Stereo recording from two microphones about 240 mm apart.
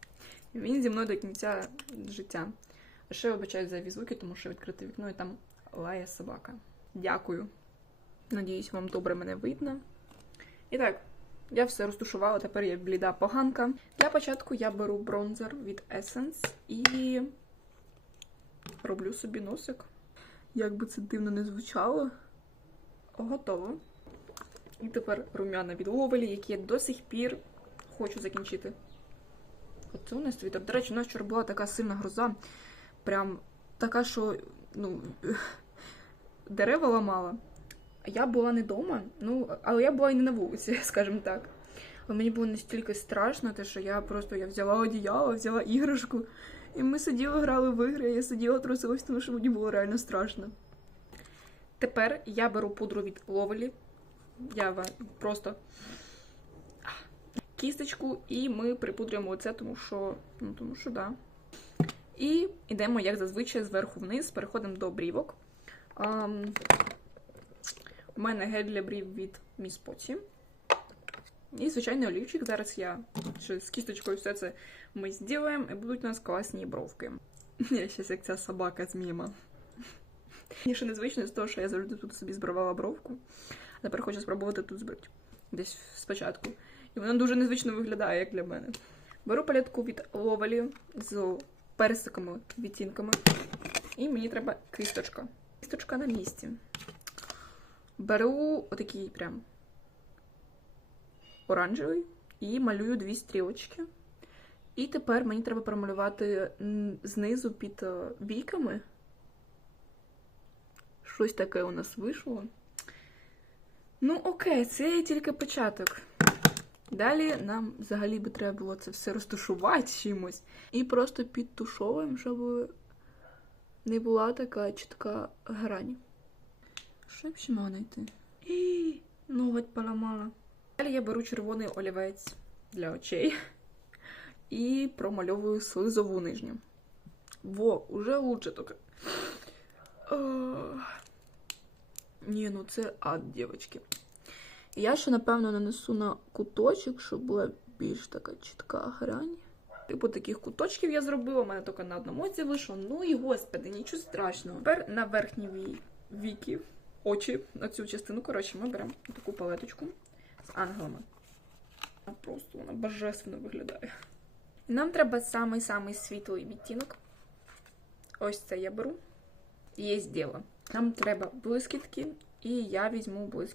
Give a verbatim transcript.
Він зі мною до кінця життя. А ще вибачаю за звуки, тому що відкрите вікно і там лає собака. Дякую. Надіюсь, вам добре мене видно. І так, я все розтушувала, тепер я бліда поганка. Для початку я беру бронзер від Essence і роблю собі носик. Як би це дивно не звучало. Готово. І тепер рум'яна від Ловелі, які я до сих пір хочу закінчити. Оце у нас вітер. До речі, у нас вчора була така сильна гроза. Прям така, що, ну, дерева ламала. Я була не вдома, ну, але я була і не на вулиці, скажімо так. Але мені було настільки страшно, те, що я просто я взяла одіяло, взяла іграшку. І ми сиділи, грали в ігри, я сиділа, трусилась, тому що мені було реально страшно. Тепер я беру пудру від Ловелі. Я просто кісточку, і ми припудрюємо оце, тому що, ну, тому що, да. І йдемо, як зазвичай, зверху вниз, переходимо до брівок. Um, у мене гель для брів від Міс Поті. І звичайний олівчик. Зараз я з кісточкою все це ми зробимо, і будуть у нас класні бровки. Я щас як ця собака з міма. Мені ще незвично з того, що я завжди тут собі збривала бровку. Тепер хочу спробувати тут збрити. Десь спочатку. І вона дуже незвично виглядає, як для мене. Беру палетку від Ловелі з персиковими відтінками. І мені треба кисточка. Кисточка на місці. Беру отакий прям оранжевий і малюю дві стрілочки. І тепер мені треба промалювати знизу під віками. Щось таке у нас вийшло. Ну окей, це тільки початок. Далі нам взагалі би треба було це все розтушувати чимось. І просто підтушовуємо, щоб не була така чітка грань. Що я ще мала знайти? І ноготь поламала. Далі я беру червоний олівець для очей і промальовую слизову нижню. Во, уже лучше тільки. Ні, ну це ад, дівчатки. Я ще, напевно, нанесу на куточок, щоб була більш така чітка грань. Типу таких куточків я зробила, у мене тільки на одному оці вийшло. Ну і, господи, нічого страшного. Тепер на верхні віки, очі, на цю частину, коротше, ми беремо таку палеточку з ангелами. Просто вона божественно виглядає. Нам треба самий-самий світлий відтінок. Ось це я беру. Є діло. Нам треба блискітки, і я візьму блискітки.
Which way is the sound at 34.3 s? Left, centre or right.
Centre.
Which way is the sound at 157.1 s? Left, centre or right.
Centre.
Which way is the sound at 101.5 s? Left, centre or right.
Centre.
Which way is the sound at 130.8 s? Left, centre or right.
Centre.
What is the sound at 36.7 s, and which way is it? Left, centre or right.
Speech, centre.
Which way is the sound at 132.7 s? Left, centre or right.
Centre.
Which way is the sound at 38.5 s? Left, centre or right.
Centre.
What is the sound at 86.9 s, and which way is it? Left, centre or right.
Speech, centre.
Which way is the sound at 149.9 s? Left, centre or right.
Centre.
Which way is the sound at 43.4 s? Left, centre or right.
Centre.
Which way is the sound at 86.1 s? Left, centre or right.
Centre.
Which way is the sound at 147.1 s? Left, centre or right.
Left.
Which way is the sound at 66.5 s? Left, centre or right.
Right.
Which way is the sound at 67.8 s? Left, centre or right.
Centre.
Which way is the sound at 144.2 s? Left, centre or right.
Centre.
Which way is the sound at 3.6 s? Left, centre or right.
Centre.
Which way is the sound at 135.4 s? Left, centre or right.
Centre.